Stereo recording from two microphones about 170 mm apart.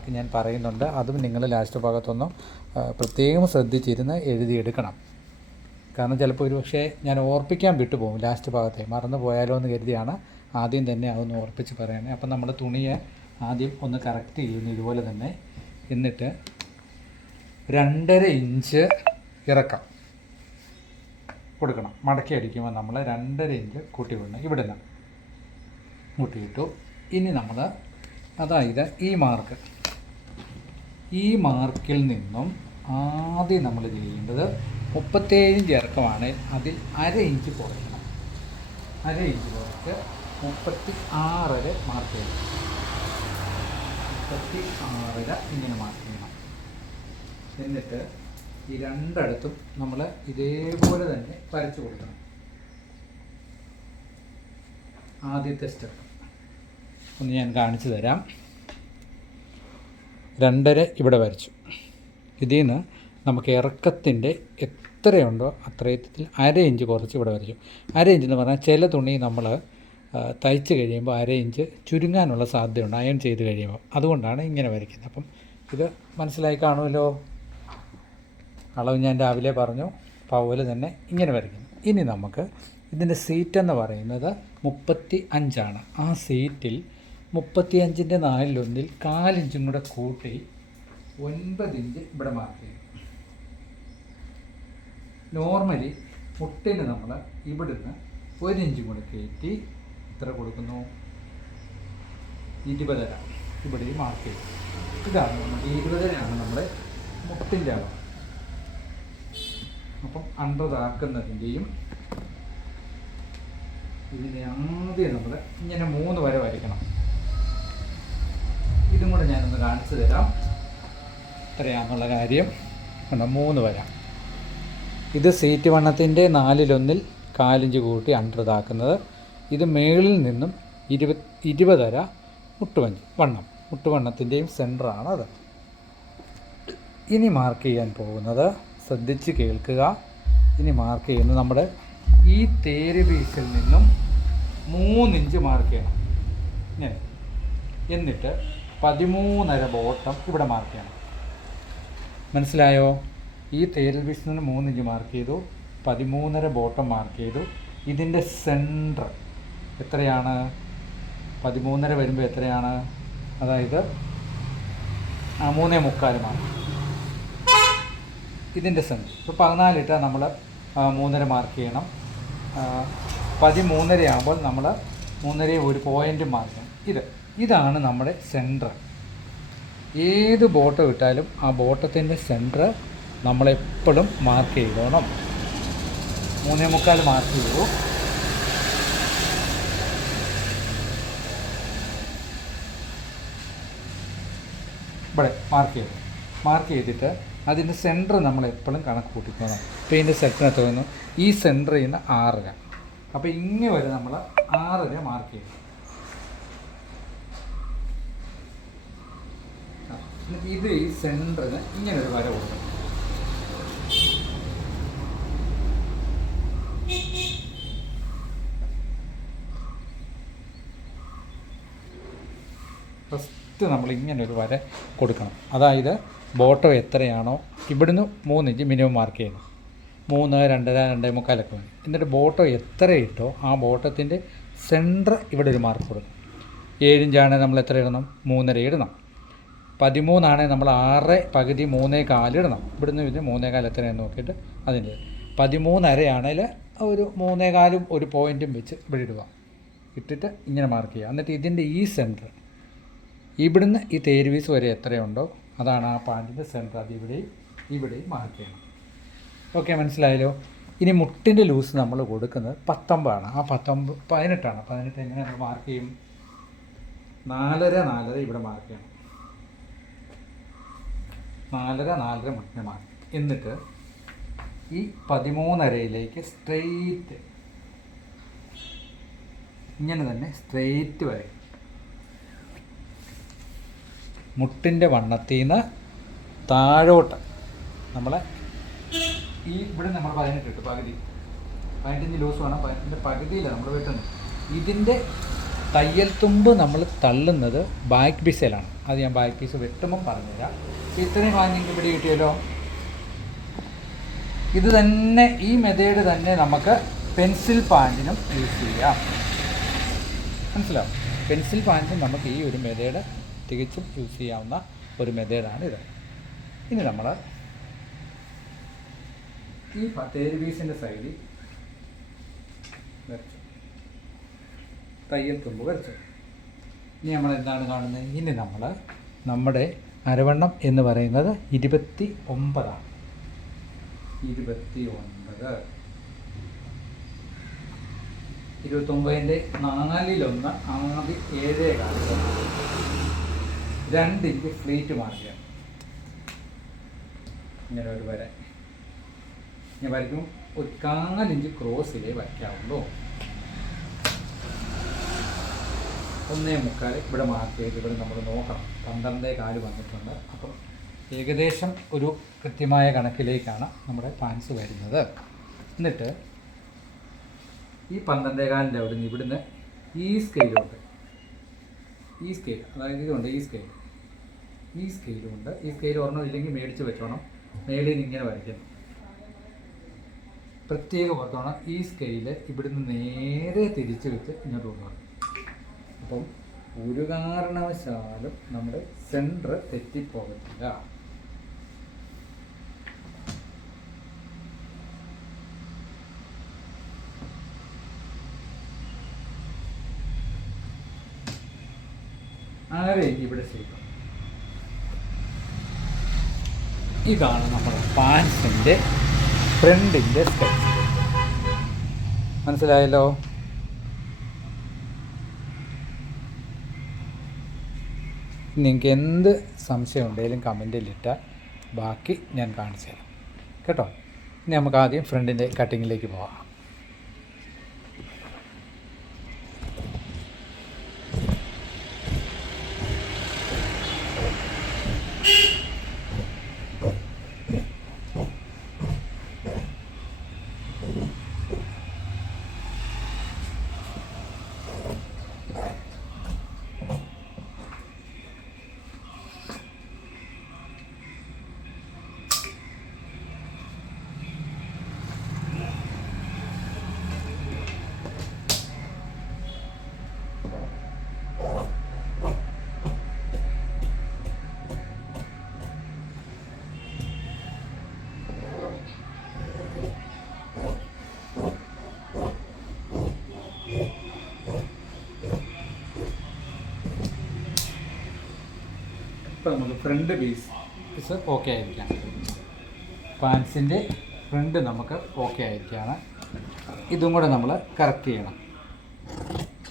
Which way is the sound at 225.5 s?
30° left (ahead or behind).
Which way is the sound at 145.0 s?
45° left (ahead or behind).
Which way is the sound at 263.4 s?
45° left (ahead or behind).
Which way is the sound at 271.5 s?
40° left (ahead or behind).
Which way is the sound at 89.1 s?
60° left (ahead or behind).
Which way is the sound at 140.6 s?
15° left (ahead or behind).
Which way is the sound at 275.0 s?
35° left (ahead or behind).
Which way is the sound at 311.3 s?
60° left (ahead or behind).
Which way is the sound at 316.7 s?
50° left (ahead or behind).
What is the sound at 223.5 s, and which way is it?
Speech, 45° left (ahead or behind).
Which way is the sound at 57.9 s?
60° left (ahead or behind).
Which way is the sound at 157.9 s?
35° left (ahead or behind).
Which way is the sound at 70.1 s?
35° left (ahead or behind).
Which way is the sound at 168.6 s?
50° left (ahead or behind).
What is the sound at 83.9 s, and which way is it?
Speech, 25° left (ahead or behind).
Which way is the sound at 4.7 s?
Centre (ahead or behind).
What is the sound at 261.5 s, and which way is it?
Speech, 20° left (ahead or behind).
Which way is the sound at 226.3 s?
45° left (ahead or behind).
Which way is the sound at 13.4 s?
35° left (ahead or behind).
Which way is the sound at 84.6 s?
50° left (ahead or behind).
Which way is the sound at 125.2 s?
20° left (ahead or behind).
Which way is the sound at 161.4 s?
35° left (ahead or behind).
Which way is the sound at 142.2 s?
70° left (ahead or behind).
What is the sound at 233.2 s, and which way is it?
Speech, 60° left (ahead or behind).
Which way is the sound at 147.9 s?
40° left (ahead or behind).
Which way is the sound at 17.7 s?
50° left (ahead or behind).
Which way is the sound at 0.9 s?
15° right (ahead or behind).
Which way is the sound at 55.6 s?
10° left (ahead or behind).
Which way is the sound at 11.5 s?
70° left (ahead or behind).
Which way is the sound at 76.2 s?
25° left (ahead or behind).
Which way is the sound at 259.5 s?
55° left (ahead or behind).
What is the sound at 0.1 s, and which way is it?
Speech, 10° left (ahead or behind).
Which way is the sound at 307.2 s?
15° left (ahead or behind).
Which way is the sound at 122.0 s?
55° left (ahead or behind).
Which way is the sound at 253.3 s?
60° left (ahead or behind).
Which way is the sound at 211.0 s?
25° left (ahead or behind).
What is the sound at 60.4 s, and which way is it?
Speech, 35° left (ahead or behind).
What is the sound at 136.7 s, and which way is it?
Speech, 15° left (ahead or behind).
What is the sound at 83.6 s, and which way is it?
Speech, 5° left (ahead or behind).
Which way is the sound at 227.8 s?
60° left (ahead or behind).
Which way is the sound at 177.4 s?
55° left (ahead or behind).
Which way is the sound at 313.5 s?
35° left (ahead or behind).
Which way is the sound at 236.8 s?
65° left (ahead or behind).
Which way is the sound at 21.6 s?
45° left (ahead or behind).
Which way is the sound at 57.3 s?
40° left (ahead or behind).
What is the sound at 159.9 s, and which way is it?
Speech, 35° left (ahead or behind).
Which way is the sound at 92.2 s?
25° left (ahead or behind).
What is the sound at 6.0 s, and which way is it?
Speech, 10° left (ahead or behind).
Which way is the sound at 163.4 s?
50° left (ahead or behind).